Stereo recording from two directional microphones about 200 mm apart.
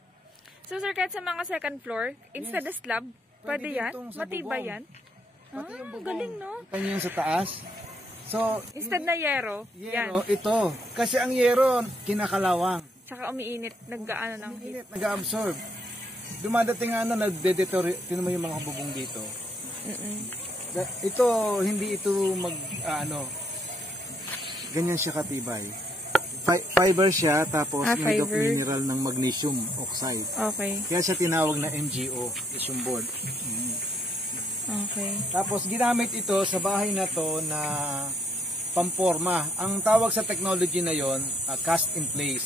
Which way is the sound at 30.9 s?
15° right (ahead or behind).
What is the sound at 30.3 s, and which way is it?
Speech, centre (ahead or behind).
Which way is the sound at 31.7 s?
Centre (ahead or behind).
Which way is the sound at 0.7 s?
5° right (ahead or behind).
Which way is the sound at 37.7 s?
15° right (ahead or behind).